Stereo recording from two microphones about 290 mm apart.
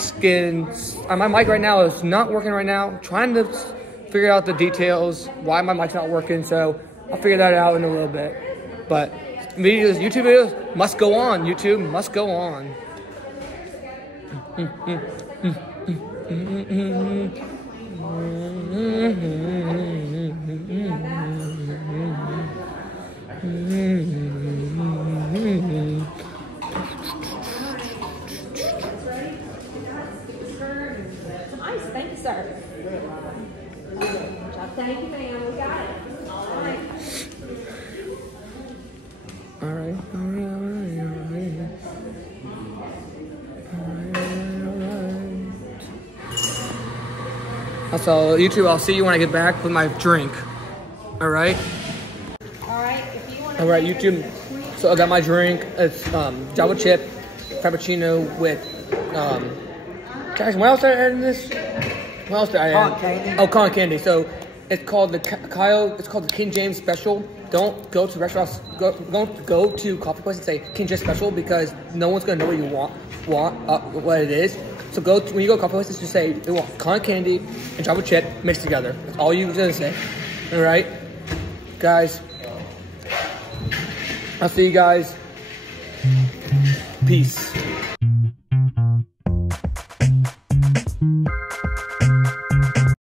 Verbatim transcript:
Skin, my mic right now is not working right now. I'm trying to figure out the details, why my mic's not working, so I'll figure that out in a little bit. But videos, YouTube videos must go on. YouTube must go on. Thank you, sir. Thank you, ma'am. We got it. All right. All right. All right. All right. All right. All right. All right. Also, YouTube, I'll see you when I get back with my drink. All right. All right. If you want to. All right, YouTube. So I got my drink. It's um, Java chip frappuccino with um. Guys, what else did I add in this? What else did I add? Cotton candy. Oh, cotton candy. So it's called the Kyle. It's called the King James Special. Don't go to restaurants. Go, don't go to coffee places and say King James Special because no one's gonna know what you want. Want uh, what it is. So go to, when you go to coffee places, just say you want cotton candy and Java chip mixed together. That's all you're gonna say. All right, guys. I'll see you guys. Peace.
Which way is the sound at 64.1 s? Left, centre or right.
Centre.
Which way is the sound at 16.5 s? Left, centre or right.
Centre.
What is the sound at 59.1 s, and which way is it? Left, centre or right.
Speech, centre.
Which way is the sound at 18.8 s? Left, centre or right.
Centre.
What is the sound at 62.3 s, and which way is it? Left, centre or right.
Speech, centre.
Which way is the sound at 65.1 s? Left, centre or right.
Centre.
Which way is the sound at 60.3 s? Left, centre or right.
Centre.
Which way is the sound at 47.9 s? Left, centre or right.
Centre.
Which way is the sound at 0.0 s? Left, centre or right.
Centre.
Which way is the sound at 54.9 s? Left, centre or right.
Centre.